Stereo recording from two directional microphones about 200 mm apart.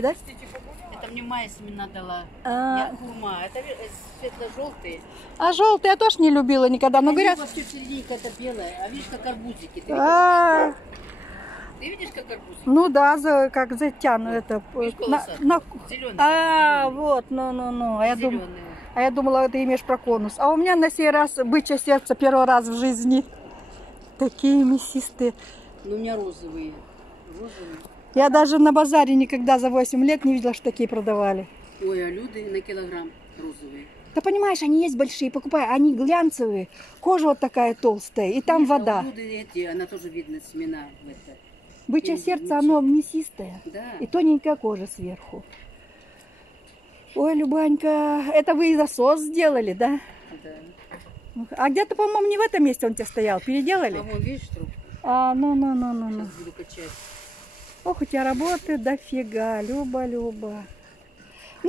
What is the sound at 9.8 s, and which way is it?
Speech, 10° right (ahead or behind).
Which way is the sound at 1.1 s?
30° left (ahead or behind).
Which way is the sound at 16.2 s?
5° right (ahead or behind).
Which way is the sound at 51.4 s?
5° right (ahead or behind).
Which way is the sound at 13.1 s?
Centre (ahead or behind).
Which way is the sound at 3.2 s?
35° left (ahead or behind).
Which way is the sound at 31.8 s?
55° left (ahead or behind).